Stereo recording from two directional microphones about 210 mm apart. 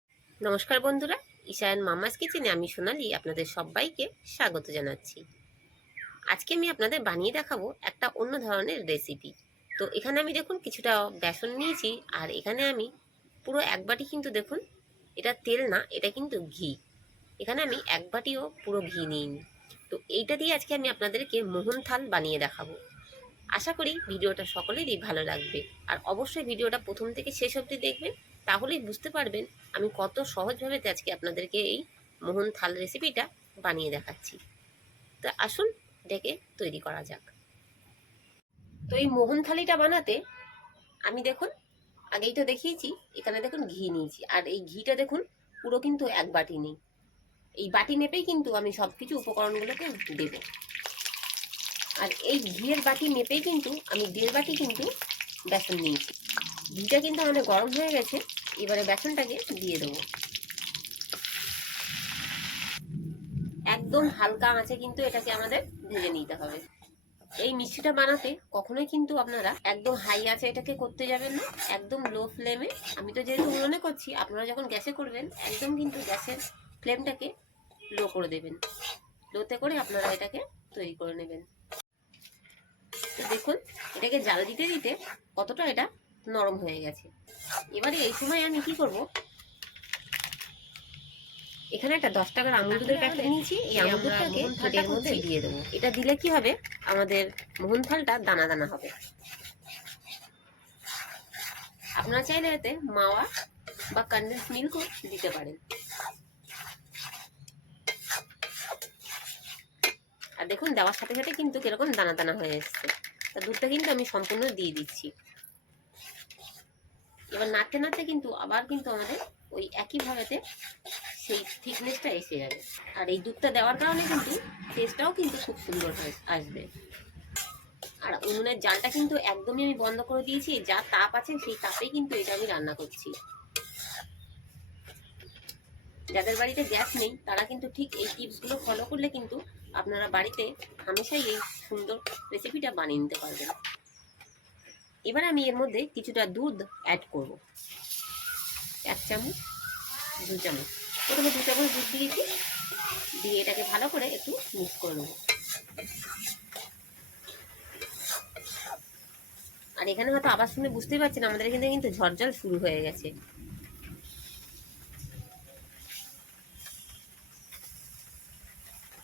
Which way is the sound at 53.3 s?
40° left (ahead or behind).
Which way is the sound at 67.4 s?
55° left (ahead or behind).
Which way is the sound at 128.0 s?
60° left (ahead or behind).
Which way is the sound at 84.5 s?
60° left (ahead or behind).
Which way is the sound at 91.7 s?
40° left (ahead or behind).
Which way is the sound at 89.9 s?
45° left (ahead or behind).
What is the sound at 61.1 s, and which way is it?
Frying, 5° right (ahead or behind).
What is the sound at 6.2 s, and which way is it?
Speech, centre (ahead or behind).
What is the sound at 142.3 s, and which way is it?
Speech, 60° left (ahead or behind).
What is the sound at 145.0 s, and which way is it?
Speech, 55° left (ahead or behind).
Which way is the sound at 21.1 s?
Centre (ahead or behind).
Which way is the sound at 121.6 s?
55° left (ahead or behind).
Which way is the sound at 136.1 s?
60° left (ahead or behind).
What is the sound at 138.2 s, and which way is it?
Speech, 60° left (ahead or behind).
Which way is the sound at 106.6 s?
Centre (ahead or behind).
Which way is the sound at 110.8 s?
55° left (ahead or behind).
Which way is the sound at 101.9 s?
60° left (ahead or behind).